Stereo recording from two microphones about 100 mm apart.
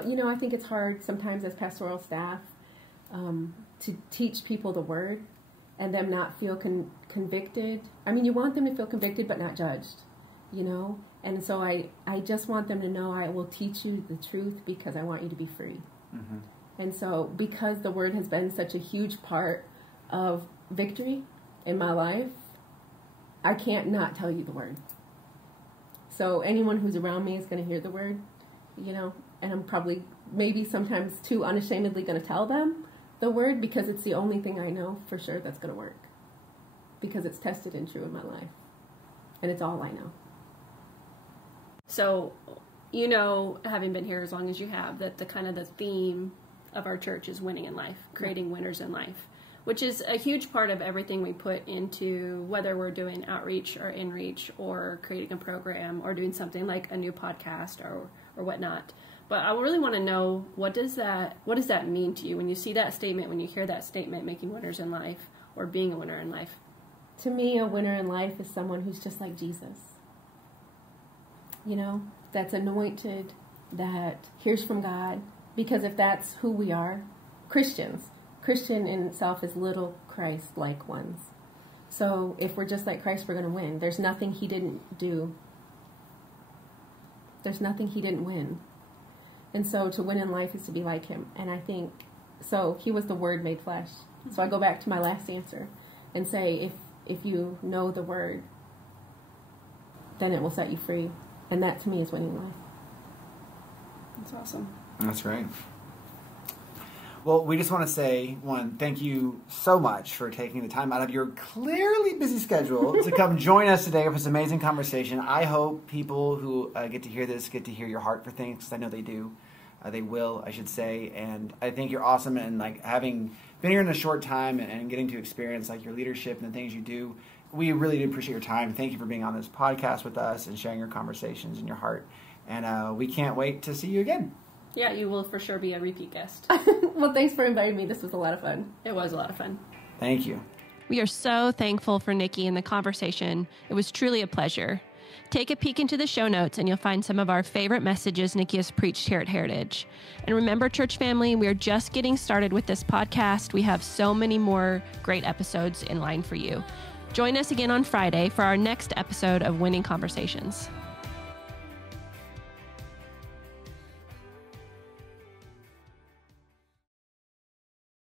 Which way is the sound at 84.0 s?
55° right (ahead or behind).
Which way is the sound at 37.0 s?
50° right (ahead or behind).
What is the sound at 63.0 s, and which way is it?
Speech, 40° left (ahead or behind).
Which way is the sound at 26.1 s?
50° right (ahead or behind).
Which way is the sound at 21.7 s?
45° right (ahead or behind).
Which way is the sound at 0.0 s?
45° right (ahead or behind).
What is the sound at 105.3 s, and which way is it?
Speech, 30° left (ahead or behind).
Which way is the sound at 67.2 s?
50° right (ahead or behind).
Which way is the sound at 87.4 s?
50° right (ahead or behind).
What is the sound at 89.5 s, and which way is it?
Speech, 50° right (ahead or behind).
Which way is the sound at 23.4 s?
50° right (ahead or behind).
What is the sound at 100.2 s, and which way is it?
Speech, 50° right (ahead or behind).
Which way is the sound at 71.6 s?
50° right (ahead or behind).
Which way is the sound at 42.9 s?
45° left (ahead or behind).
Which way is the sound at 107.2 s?
5° left (ahead or behind).